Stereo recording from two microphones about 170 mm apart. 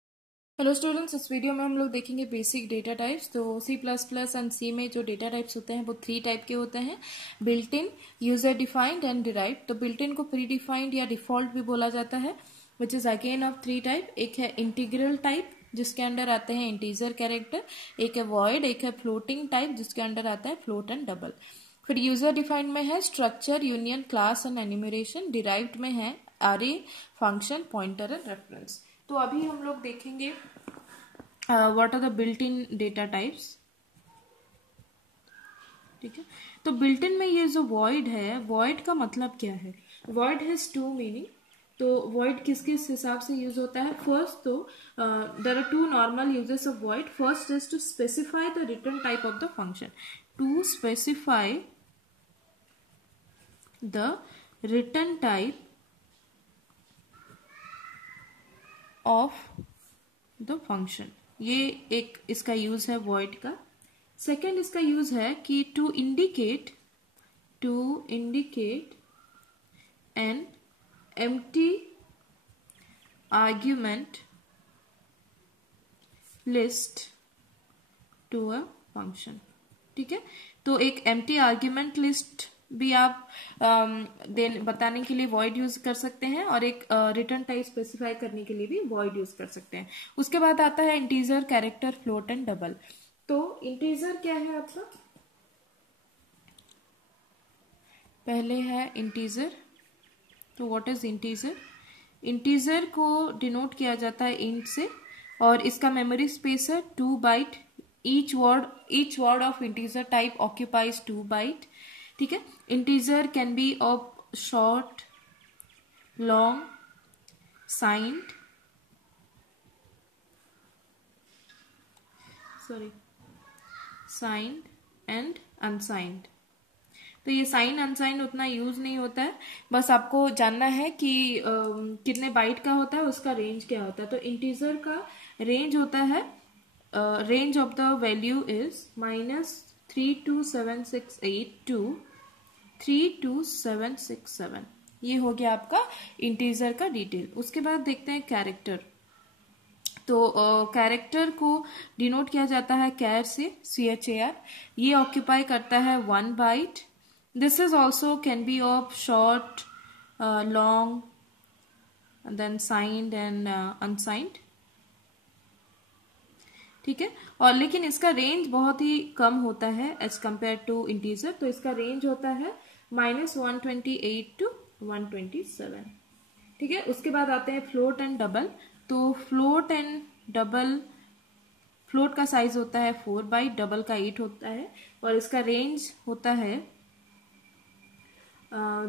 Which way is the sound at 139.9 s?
80° left.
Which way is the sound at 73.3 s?
60° left (ahead or behind).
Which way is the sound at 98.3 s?
50° left (ahead or behind).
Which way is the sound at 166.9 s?
60° left (ahead or behind).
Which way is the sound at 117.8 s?
55° left (ahead or behind).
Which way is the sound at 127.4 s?
85° left.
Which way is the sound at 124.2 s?
70° left (ahead or behind).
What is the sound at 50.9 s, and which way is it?
Speech, 55° left (ahead or behind).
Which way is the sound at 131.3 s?
90° left.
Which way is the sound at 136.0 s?
55° left (ahead or behind).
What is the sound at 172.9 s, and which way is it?
Speech, 80° left.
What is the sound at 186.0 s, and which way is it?
A woman's voice, 55° left (ahead or behind).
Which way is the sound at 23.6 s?
30° left (ahead or behind).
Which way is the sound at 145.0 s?
70° left (ahead or behind).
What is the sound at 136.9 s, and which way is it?
Speech, 70° left (ahead or behind).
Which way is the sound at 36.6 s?
60° left (ahead or behind).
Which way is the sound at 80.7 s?
55° left (ahead or behind).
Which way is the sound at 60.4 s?
65° left (ahead or behind).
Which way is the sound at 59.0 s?
55° left (ahead or behind).